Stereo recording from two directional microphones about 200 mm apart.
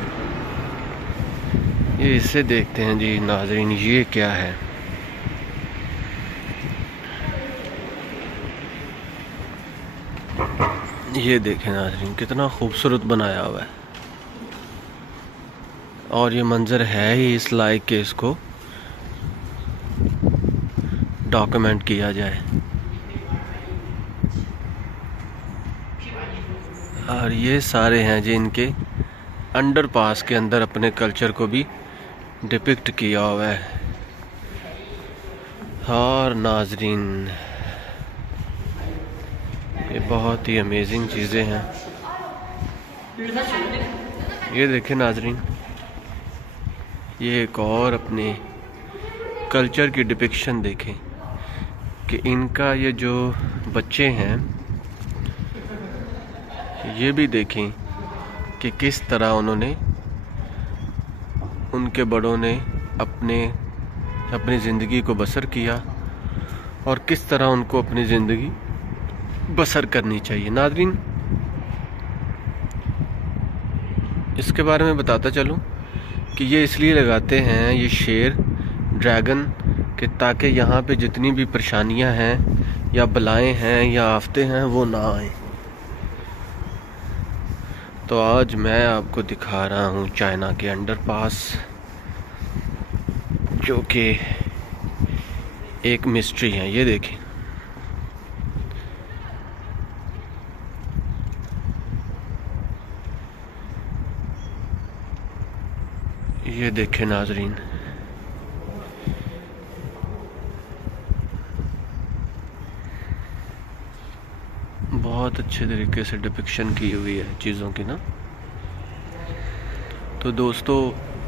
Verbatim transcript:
ये इसे देखते हैं जी नाज़रीन, ये क्या है। ये देखें नाज़रीन कितना खूबसूरत बनाया हुआ है, और ये मंज़र है ही इस लायक के इसको डॉक्यूमेंट किया जाए। और ये सारे हैं जी इनके अंडरपास के अंदर अपने कल्चर को भी डिपिक्ट किया हुआ है। और नाज़रीन ये बहुत ही अमेजिंग चीज़ें हैं। ये देखें नाज़रीन, ये एक और अपने कल्चर की डिपिक्शन देखें कि इनका ये जो बच्चे हैं ये भी देखें कि किस तरह उन्होंने उनके बड़ों ने अपने अपनी ज़िंदगी को बसर किया और किस तरह उनको अपनी ज़िंदगी बसर करनी चाहिए। नाज़रीन इसके बारे में बताता चलूं कि ये इसलिए लगाते हैं ये शेर ड्रैगन कि ताकि यहाँ पे जितनी भी परेशानियाँ हैं या बलाएं हैं या आफतें हैं वो ना आए। तो आज मैं आपको दिखा रहा हूँ चाइना के अंडरपास, जो कि एक मिस्ट्री है। ये देखें ये देखें नाज़रीन, बहुत अच्छे तरीके से डिपिक्शन की हुई है चीज़ों की ना। तो दोस्तों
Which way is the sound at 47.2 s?
5° left (ahead or behind).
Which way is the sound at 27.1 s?
5° left (ahead or behind).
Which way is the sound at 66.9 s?
15° left (ahead or behind).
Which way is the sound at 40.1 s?
5° left (ahead or behind).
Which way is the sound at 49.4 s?
5° left (ahead or behind).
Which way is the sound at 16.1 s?
Centre (ahead or behind).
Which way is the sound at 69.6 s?
5° left (ahead or behind).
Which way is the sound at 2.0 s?
10° left (ahead or behind).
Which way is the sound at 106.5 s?
Centre (ahead or behind).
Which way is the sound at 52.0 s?
5° left (ahead or behind).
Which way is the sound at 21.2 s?
Centre (ahead or behind).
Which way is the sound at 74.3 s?
Centre (ahead or behind).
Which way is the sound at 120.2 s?
5° left (ahead or behind).